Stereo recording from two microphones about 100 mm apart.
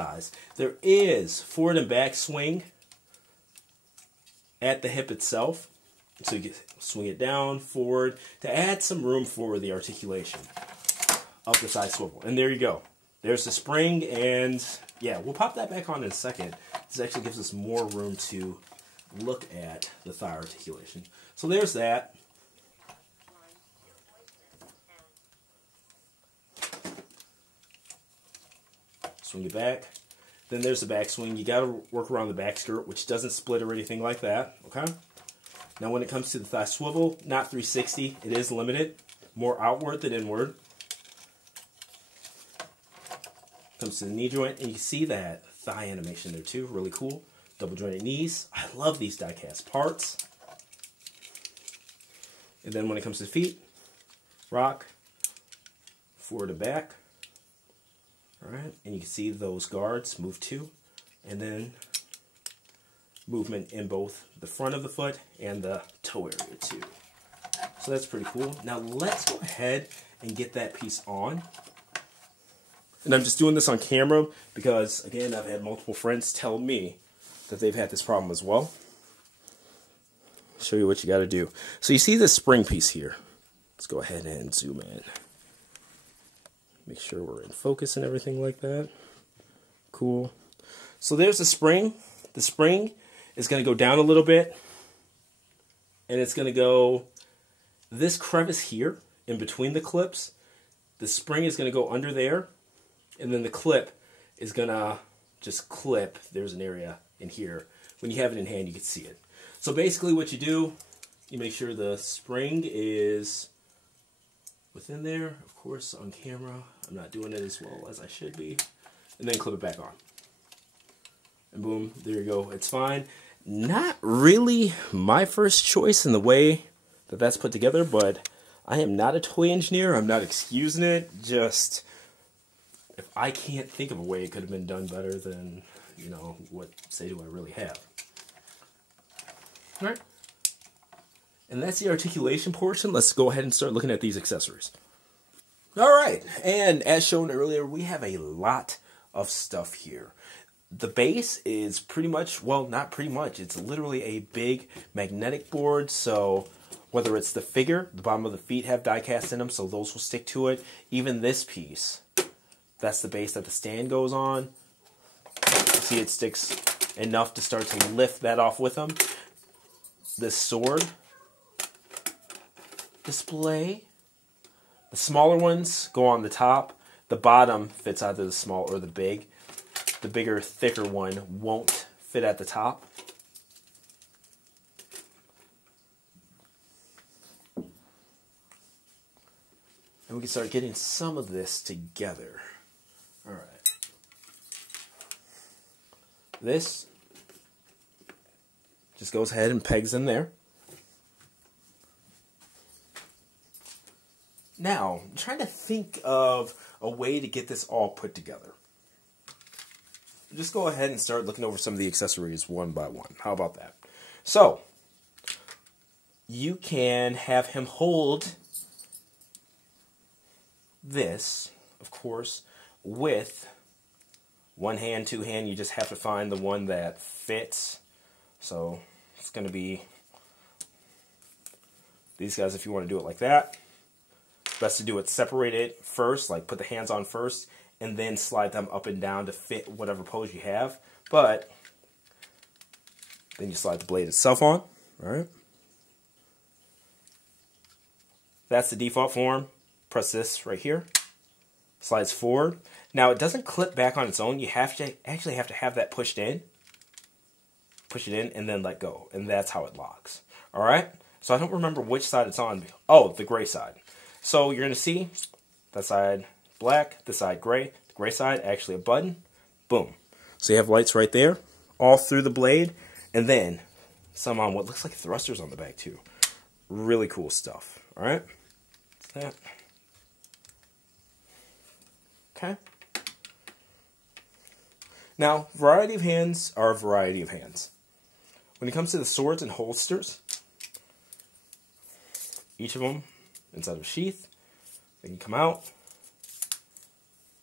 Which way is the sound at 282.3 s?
25° left (ahead or behind).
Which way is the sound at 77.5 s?
40° right (ahead or behind).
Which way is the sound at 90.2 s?
25° right (ahead or behind).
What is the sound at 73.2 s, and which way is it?
Speech, 20° right (ahead or behind).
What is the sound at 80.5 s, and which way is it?
Speech, 35° right (ahead or behind).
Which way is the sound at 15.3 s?
20° right (ahead or behind).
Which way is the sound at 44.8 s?
20° right (ahead or behind).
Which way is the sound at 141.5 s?
20° right (ahead or behind).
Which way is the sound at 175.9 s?
20° right (ahead or behind).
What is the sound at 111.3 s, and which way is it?
Speech, 15° right (ahead or behind).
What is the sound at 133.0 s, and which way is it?
Speech, 20° right (ahead or behind).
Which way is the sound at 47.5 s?
20° right (ahead or behind).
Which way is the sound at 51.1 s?
5° right (ahead or behind).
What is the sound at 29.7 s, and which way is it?
Speech, 20° right (ahead or behind).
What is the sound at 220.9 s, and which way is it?
Speech, 20° left (ahead or behind).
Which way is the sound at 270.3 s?
50° left (ahead or behind).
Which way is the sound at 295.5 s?
10° left (ahead or behind).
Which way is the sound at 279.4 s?
20° left (ahead or behind).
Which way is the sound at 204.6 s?
15° left (ahead or behind).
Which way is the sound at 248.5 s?
20° left (ahead or behind).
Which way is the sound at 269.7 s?
20° left (ahead or behind).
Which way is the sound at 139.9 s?
5° right (ahead or behind).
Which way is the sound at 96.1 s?
20° right (ahead or behind).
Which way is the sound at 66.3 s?
5° right (ahead or behind).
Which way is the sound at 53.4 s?
10° right (ahead or behind).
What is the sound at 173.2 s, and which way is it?
Speech, 10° right (ahead or behind).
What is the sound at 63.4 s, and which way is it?
Speech, 20° right (ahead or behind).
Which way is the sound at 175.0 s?
15° right (ahead or behind).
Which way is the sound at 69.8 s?
Centre (ahead or behind).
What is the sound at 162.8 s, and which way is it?
Speech, 15° right (ahead or behind).